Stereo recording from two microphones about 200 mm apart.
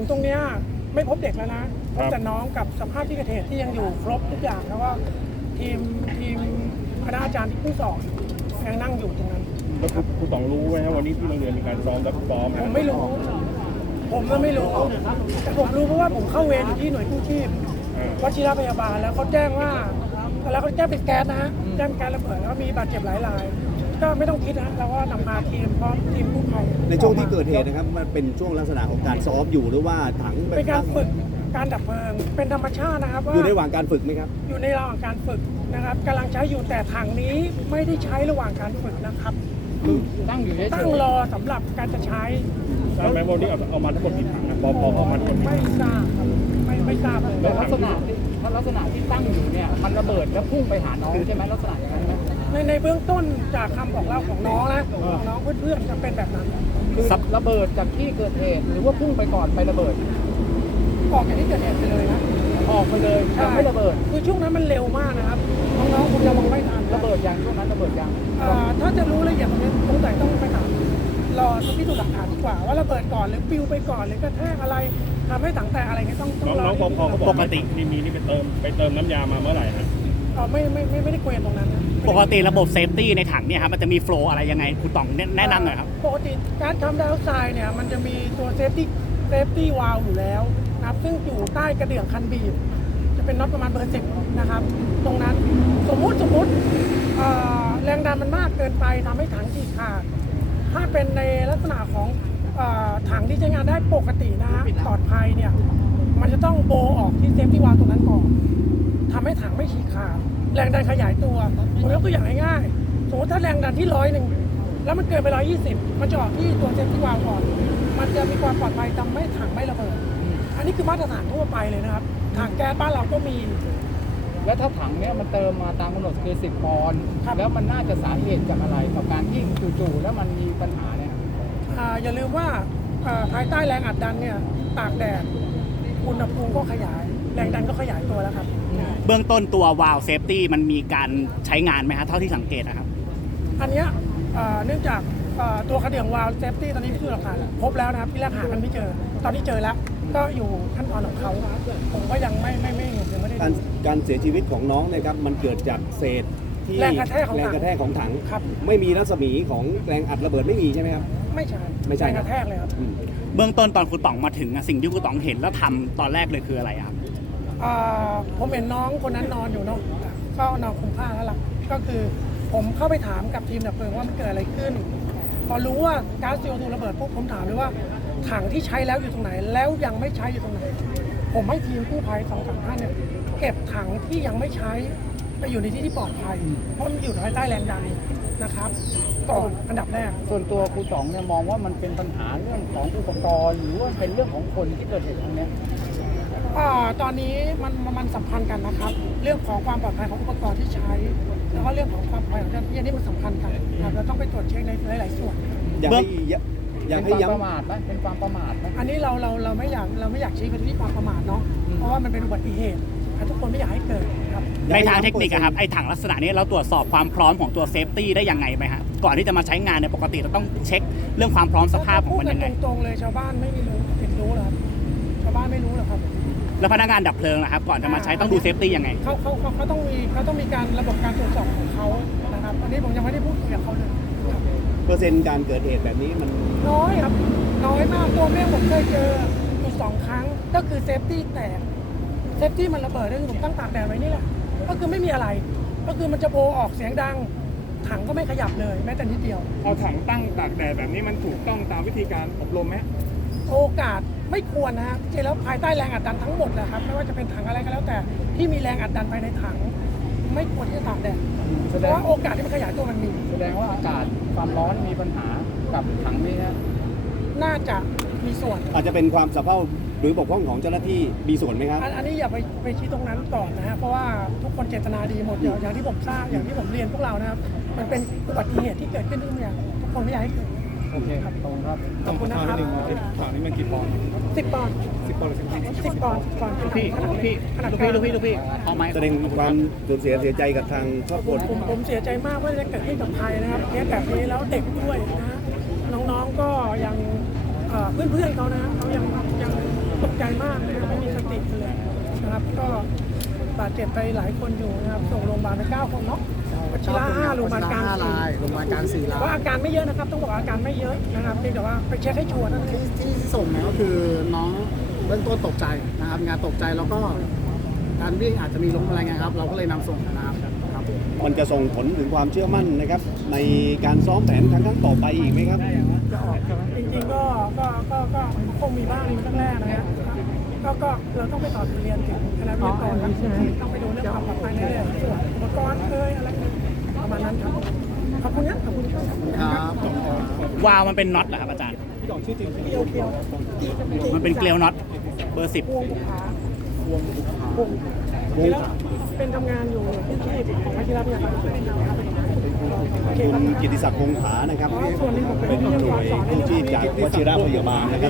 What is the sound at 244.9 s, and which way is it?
Speech, 5° right (ahead or behind).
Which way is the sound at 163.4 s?
40° left (ahead or behind).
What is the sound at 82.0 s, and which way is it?
Speech, 40° left (ahead or behind).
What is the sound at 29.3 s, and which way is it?
Speech, 40° right (ahead or behind).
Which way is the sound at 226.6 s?
40° left (ahead or behind).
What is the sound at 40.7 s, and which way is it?
Speech, centre (ahead or behind).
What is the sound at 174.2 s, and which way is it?
Speech, centre (ahead or behind).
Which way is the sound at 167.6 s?
5° right (ahead or behind).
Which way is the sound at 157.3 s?
40° right (ahead or behind).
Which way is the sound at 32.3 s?
5° right (ahead or behind).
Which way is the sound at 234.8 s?
40° right (ahead or behind).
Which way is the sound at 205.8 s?
40° right (ahead or behind).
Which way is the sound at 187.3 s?
5° right (ahead or behind).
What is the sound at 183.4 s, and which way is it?
Speech, centre (ahead or behind).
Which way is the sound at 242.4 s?
Centre (ahead or behind).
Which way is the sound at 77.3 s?
40° left (ahead or behind).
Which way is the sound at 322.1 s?
40° right (ahead or behind).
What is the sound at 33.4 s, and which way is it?
Speech, 40° right (ahead or behind).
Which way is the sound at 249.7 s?
50° left (ahead or behind).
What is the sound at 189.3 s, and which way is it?
Speech, 5° right (ahead or behind).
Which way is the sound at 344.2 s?
45° left (ahead or behind).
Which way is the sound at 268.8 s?
40° right (ahead or behind).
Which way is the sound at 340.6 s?
45° left (ahead or behind).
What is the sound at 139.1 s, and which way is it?
Speech, 40° left (ahead or behind).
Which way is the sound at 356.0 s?
45° right (ahead or behind).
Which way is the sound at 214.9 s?
40° left (ahead or behind).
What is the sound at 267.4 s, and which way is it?
Speech, centre (ahead or behind).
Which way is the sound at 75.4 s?
Centre (ahead or behind).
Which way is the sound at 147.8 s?
Centre (ahead or behind).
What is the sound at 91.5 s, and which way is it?
Speech, 5° right (ahead or behind).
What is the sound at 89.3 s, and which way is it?
Speech, centre (ahead or behind).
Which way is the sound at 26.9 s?
40° right (ahead or behind).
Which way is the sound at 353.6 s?
45° right (ahead or behind).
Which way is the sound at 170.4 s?
5° right (ahead or behind).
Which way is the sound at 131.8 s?
Centre (ahead or behind).